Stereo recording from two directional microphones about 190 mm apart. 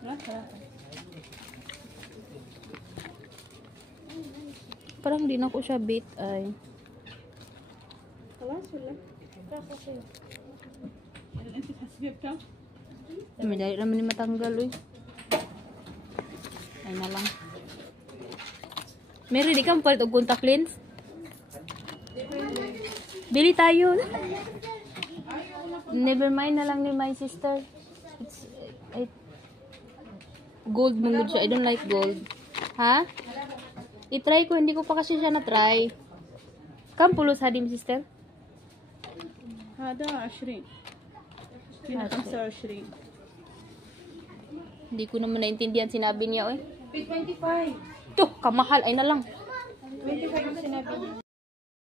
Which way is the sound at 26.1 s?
15° right (ahead or behind).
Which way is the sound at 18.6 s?
30° left (ahead or behind).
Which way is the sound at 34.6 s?
20° right (ahead or behind).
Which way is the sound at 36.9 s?
15° right (ahead or behind).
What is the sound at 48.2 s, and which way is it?
A woman's voice, 15° right (ahead or behind).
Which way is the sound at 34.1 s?
20° right (ahead or behind).